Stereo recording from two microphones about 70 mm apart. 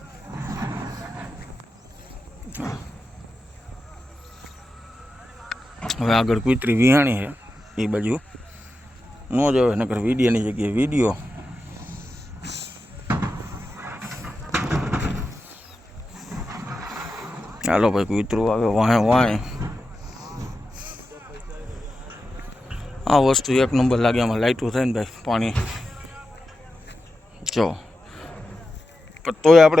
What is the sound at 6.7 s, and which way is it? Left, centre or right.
Speech, right.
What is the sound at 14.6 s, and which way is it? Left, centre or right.
Clip-clop, centre.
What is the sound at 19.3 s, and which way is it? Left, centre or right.
Speech, centre.